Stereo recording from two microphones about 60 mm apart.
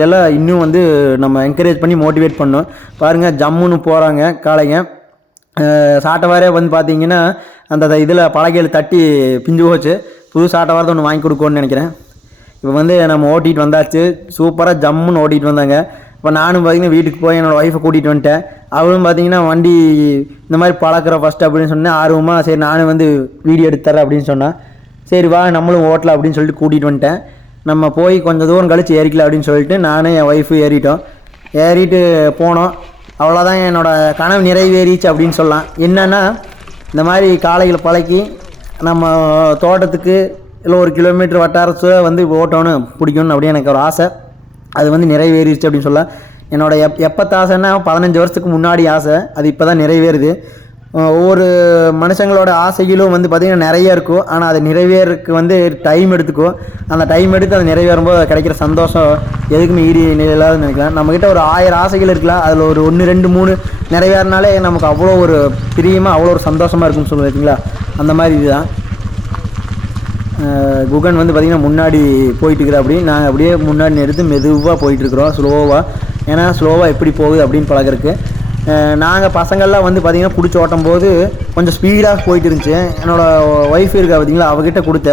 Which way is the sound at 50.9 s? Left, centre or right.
Left.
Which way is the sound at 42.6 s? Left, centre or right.
Left.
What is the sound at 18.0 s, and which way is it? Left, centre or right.
Speech, left.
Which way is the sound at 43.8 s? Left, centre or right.
Left.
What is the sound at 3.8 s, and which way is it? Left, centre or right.
A man's voice, left.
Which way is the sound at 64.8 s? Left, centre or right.
Left.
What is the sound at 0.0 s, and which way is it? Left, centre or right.
Speech, left.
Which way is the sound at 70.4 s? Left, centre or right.
Left.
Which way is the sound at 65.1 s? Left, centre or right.
Left.